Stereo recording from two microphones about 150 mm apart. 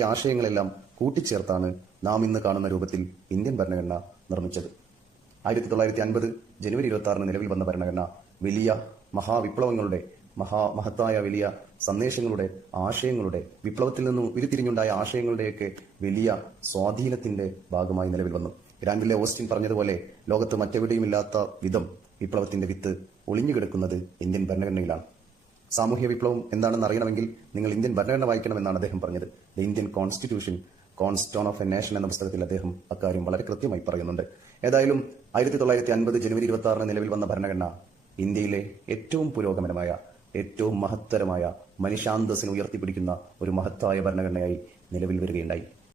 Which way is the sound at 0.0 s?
25° right (ahead or behind).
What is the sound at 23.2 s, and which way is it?
A man's voice, 20° right (ahead or behind).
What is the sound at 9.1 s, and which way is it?
Speech, 15° right (ahead or behind).